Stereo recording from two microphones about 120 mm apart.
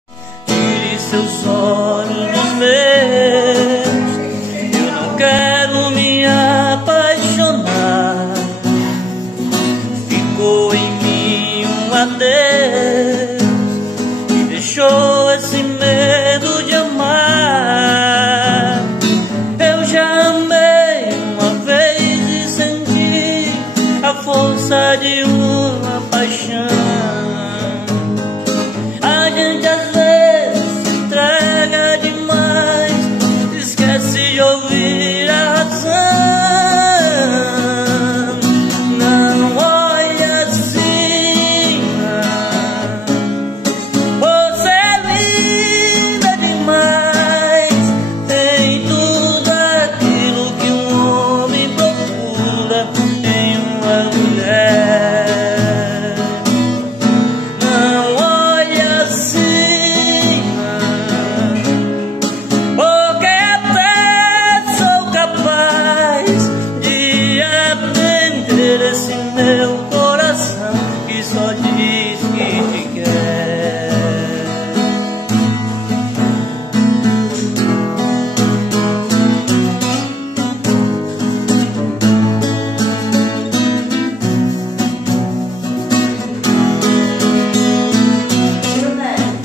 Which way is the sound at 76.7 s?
30° left (ahead or behind).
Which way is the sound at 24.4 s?
15° right (ahead or behind).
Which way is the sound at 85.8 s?
35° left (ahead or behind).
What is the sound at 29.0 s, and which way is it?
Music, 15° right (ahead or behind).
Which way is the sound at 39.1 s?
20° right (ahead or behind).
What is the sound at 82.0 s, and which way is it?
Music, 35° left (ahead or behind).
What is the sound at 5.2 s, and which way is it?
Music, 15° right (ahead or behind).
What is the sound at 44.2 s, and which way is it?
Music, 15° right (ahead or behind).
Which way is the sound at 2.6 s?
10° right (ahead or behind).